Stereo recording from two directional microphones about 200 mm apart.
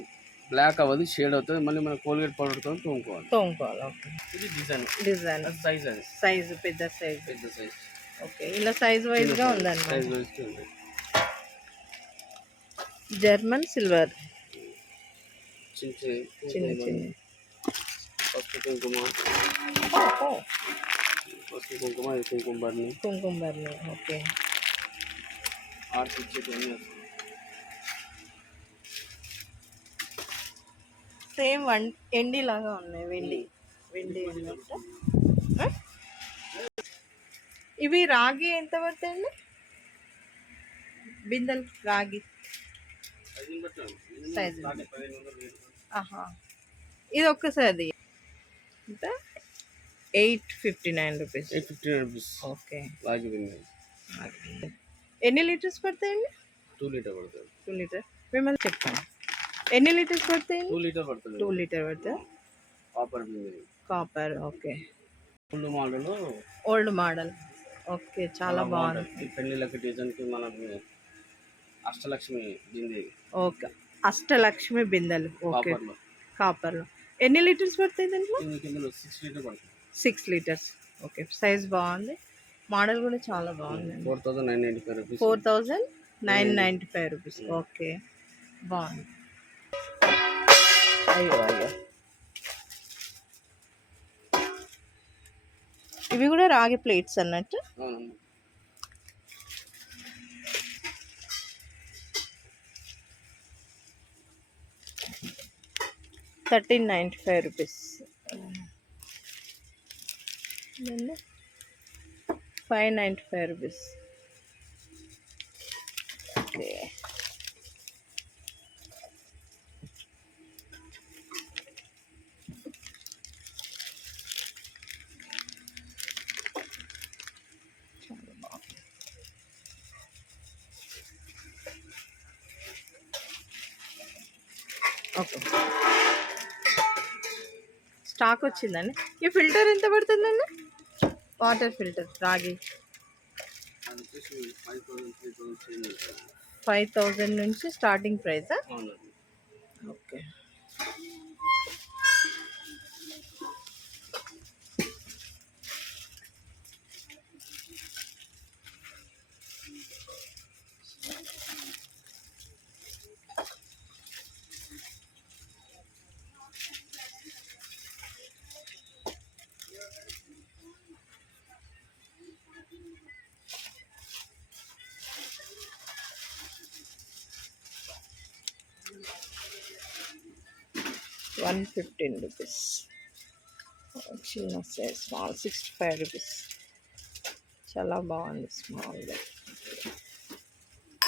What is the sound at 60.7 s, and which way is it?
Speech, 10° right (ahead or behind).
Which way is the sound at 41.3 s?
Centre (ahead or behind).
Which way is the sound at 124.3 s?
30° left (ahead or behind).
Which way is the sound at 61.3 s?
5° left (ahead or behind).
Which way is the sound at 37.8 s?
5° right (ahead or behind).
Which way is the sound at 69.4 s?
15° right (ahead or behind).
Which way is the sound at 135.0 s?
50° right (ahead or behind).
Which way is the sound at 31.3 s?
10° right (ahead or behind).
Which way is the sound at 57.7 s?
Centre (ahead or behind).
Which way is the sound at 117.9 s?
15° left (ahead or behind).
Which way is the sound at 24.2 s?
25° left (ahead or behind).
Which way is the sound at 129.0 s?
45° left (ahead or behind).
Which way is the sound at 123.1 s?
20° left (ahead or behind).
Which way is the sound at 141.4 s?
15° left (ahead or behind).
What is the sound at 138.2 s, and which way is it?
Speech, 5° right (ahead or behind).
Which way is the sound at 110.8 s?
35° left (ahead or behind).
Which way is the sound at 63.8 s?
Centre (ahead or behind).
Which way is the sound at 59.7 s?
5° left (ahead or behind).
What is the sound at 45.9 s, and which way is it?
Speech, 5° left (ahead or behind).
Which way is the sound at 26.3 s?
55° left (ahead or behind).